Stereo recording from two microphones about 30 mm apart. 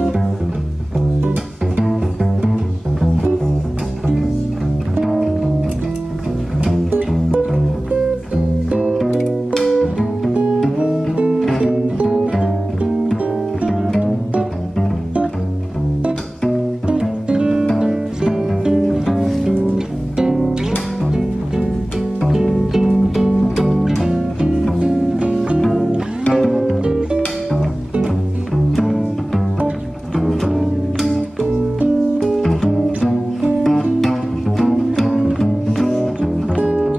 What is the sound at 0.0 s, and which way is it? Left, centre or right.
Music, centre.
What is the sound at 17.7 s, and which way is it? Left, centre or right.
Music, centre.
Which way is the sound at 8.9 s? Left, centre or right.
Centre.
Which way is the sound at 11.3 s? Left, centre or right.
Centre.